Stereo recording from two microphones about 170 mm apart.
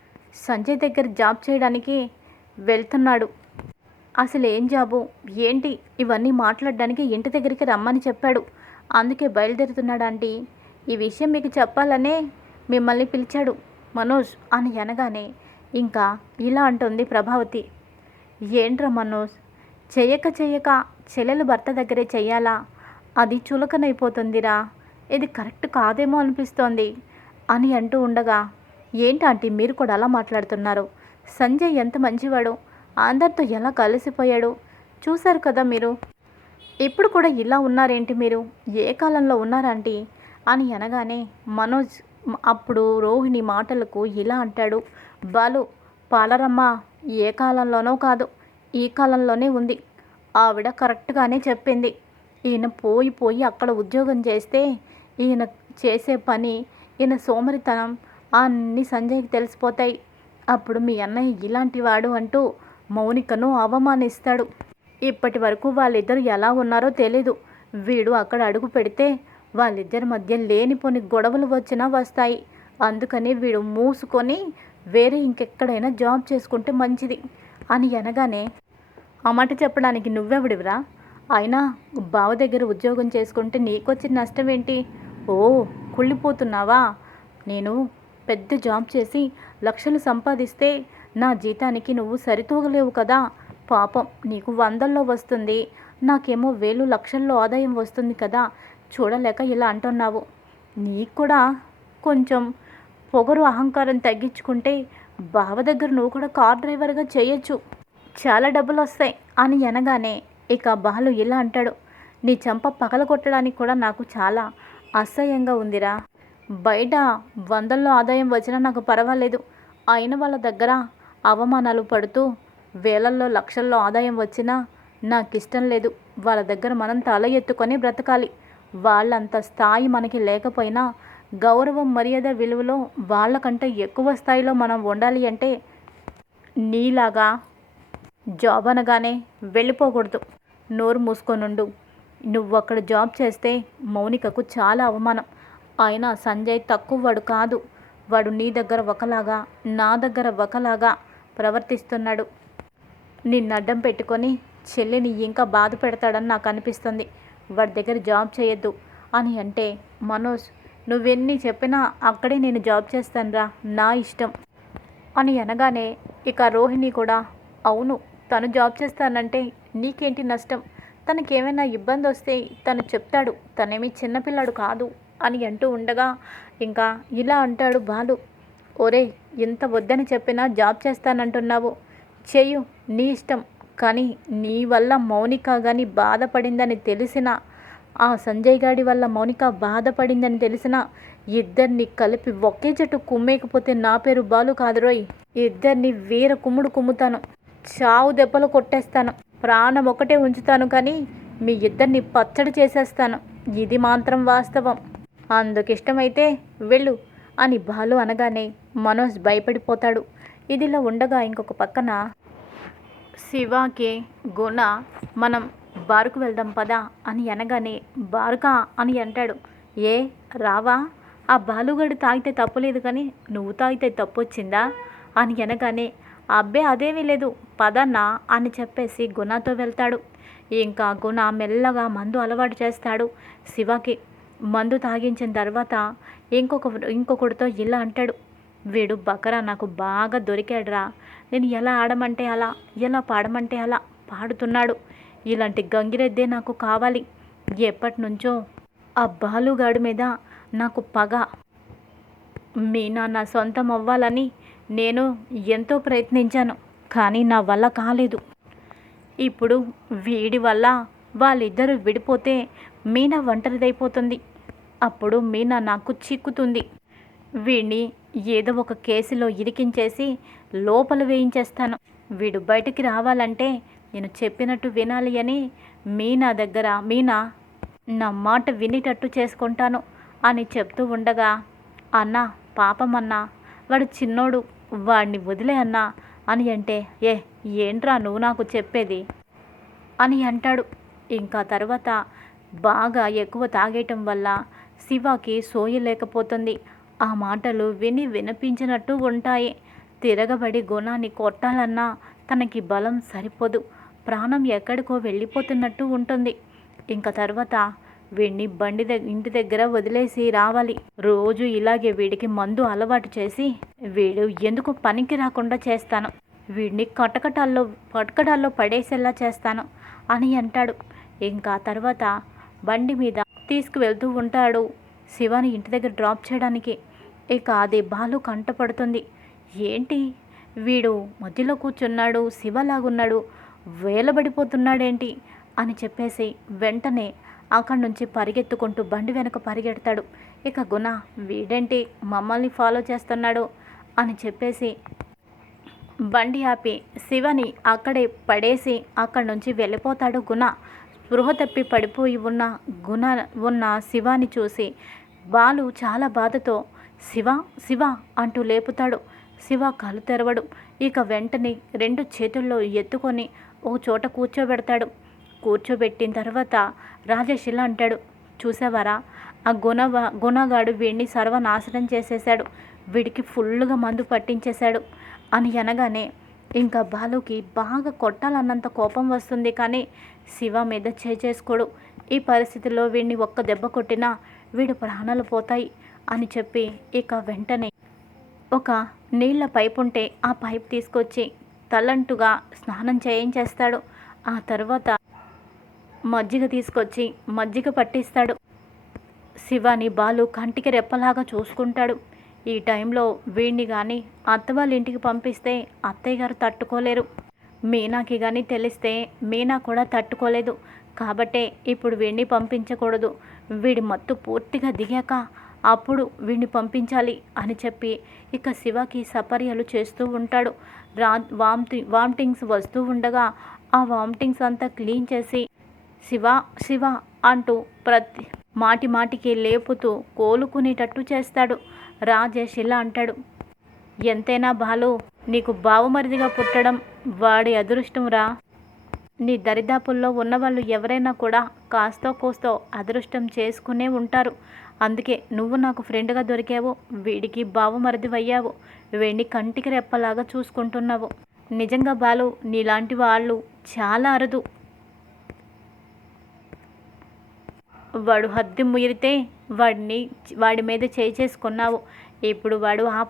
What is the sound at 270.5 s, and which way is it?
A woman's voice, 10° left (ahead or behind).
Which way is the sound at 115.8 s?
15° left (ahead or behind).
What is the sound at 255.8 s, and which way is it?
A woman's voice, 20° left (ahead or behind).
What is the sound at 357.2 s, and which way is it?
A woman's voice, centre (ahead or behind).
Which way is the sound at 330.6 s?
10° left (ahead or behind).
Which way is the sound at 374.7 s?
Centre (ahead or behind).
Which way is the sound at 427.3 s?
Centre (ahead or behind).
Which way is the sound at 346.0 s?
10° left (ahead or behind).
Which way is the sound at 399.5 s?
Centre (ahead or behind).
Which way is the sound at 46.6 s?
20° left (ahead or behind).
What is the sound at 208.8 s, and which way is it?
Speech, 15° left (ahead or behind).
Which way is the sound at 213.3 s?
5° left (ahead or behind).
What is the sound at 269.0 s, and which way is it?
Speech, centre (ahead or behind).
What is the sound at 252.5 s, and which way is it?
Speech, centre (ahead or behind).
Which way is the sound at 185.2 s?
15° left (ahead or behind).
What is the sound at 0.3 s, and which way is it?
A woman's voice, 15° left (ahead or behind).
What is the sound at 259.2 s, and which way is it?
A woman's voice, 5° left (ahead or behind).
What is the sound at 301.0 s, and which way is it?
A woman's voice, 5° left (ahead or behind).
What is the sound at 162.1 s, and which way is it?
A woman's voice, 15° left (ahead or behind).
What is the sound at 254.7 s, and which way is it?
Speech, centre (ahead or behind).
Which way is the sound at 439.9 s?
Centre (ahead or behind).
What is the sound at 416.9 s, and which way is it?
A woman's voice, 5° left (ahead or behind).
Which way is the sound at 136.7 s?
10° left (ahead or behind).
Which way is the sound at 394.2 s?
15° left (ahead or behind).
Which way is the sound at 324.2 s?
10° left (ahead or behind).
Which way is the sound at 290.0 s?
15° left (ahead or behind).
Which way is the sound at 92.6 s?
20° left (ahead or behind).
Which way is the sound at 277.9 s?
Centre (ahead or behind).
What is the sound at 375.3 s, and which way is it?
A woman's voice, 15° left (ahead or behind).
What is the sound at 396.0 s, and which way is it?
A woman's voice, centre (ahead or behind).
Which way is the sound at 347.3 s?
10° left (ahead or behind).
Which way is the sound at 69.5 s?
15° left (ahead or behind).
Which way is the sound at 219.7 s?
20° left (ahead or behind).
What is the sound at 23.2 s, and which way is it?
Speech, 15° left (ahead or behind).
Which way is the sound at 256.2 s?
Centre (ahead or behind).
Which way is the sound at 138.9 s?
20° left (ahead or behind).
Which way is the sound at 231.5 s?
15° left (ahead or behind).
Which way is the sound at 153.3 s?
15° left (ahead or behind).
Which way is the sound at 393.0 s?
15° left (ahead or behind).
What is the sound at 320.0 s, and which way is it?
A woman's voice, centre (ahead or behind).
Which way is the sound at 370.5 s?
5° left (ahead or behind).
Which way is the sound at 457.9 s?
Centre (ahead or behind).